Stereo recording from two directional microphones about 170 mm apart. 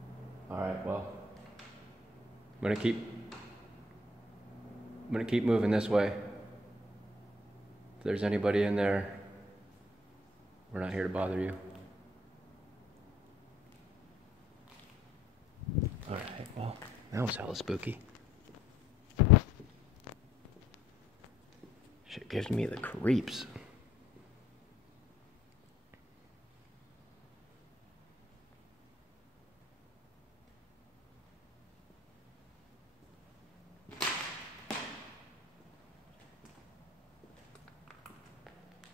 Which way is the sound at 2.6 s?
5° right (ahead or behind).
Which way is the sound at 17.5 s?
Centre (ahead or behind).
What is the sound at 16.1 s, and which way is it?
Speech, 40° right (ahead or behind).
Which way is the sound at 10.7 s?
5° right (ahead or behind).